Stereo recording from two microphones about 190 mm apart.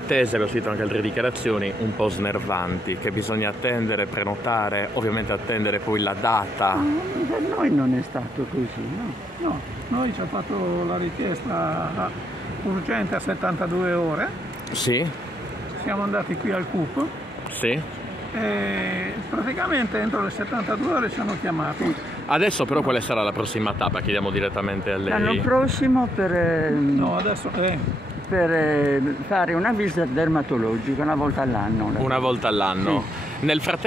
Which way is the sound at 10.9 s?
25° right (ahead or behind).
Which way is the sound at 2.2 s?
15° left (ahead or behind).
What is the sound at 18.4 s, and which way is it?
Speech, 5° right (ahead or behind).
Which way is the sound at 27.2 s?
45° right (ahead or behind).